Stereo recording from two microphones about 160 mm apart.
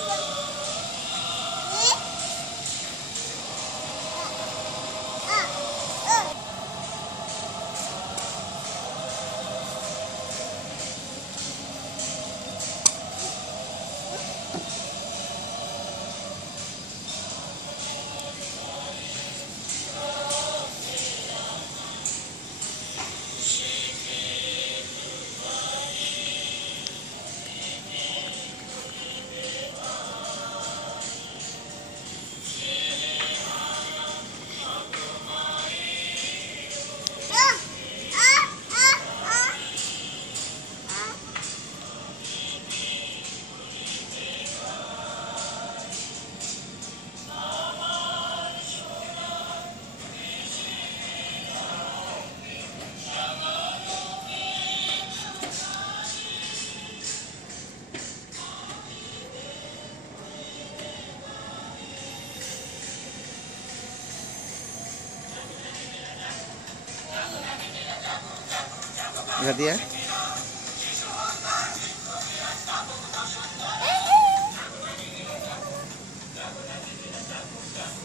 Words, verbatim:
Lihat ya.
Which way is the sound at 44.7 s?
40° right (ahead or behind).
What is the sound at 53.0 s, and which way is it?
Music, 45° right (ahead or behind).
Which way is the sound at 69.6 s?
10° right (ahead or behind).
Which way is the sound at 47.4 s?
40° right (ahead or behind).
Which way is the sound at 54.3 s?
40° right (ahead or behind).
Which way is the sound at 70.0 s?
15° left (ahead or behind).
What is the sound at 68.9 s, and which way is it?
Music, 15° right (ahead or behind).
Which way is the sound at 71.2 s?
15° right (ahead or behind).